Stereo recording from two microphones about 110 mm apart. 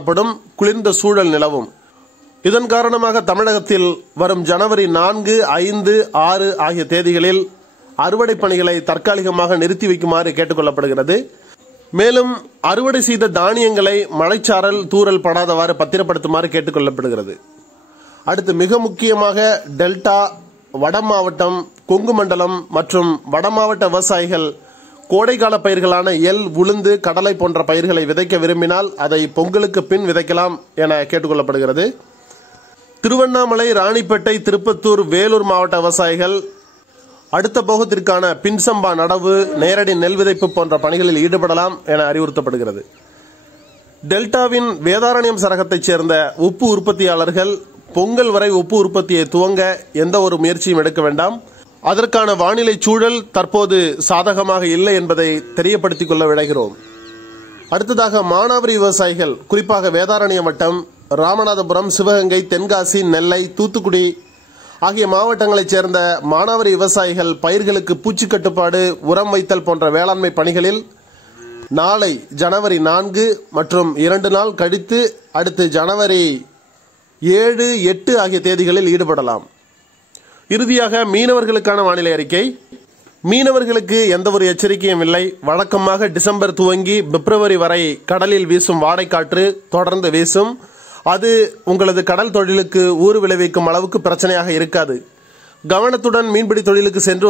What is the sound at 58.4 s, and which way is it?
A man's voice, 35° right (ahead or behind).